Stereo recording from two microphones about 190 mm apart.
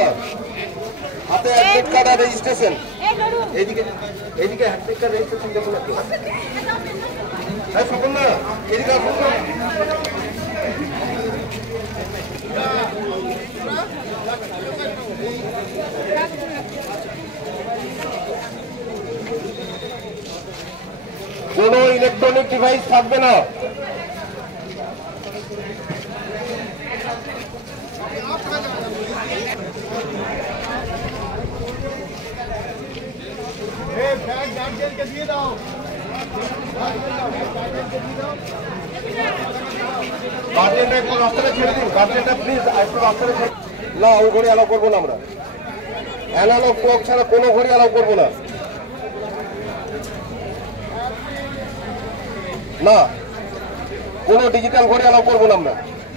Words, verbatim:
হাতে admit card আর registration এইদিকে এইদিকে অ্যাডমিট কার্ড রেজিস্ট্রেশন দেখুন একটু হ্যাঁ সকল না এদিকে আসুন কোনো ইলেকট্রনিক ডিভাইস থাকবে না দিয়ে দাও গার্জেনটা একটু রাস্তাটা ছেড়ে দিন গার্জেনটা প্লিজ একটু রাস্তাটা ছেড়ে না ওই ঘড়ি অ্যালাউ করবো না আমরা অ্যানালগ ক্লক ছাড়া কোনো ঘড়ি অ্যালাউ করবো না না কোনো ডিজিটাল ঘড়ি অ্যালাউ করবো না আমরা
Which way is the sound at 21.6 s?
30° right (ahead or behind).